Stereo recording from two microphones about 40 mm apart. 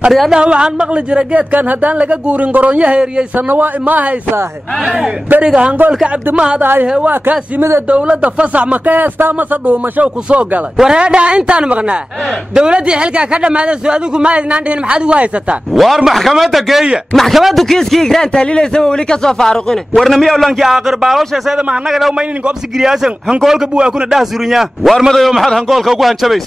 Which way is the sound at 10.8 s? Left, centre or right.
Right.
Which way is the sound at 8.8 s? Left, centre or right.
Right.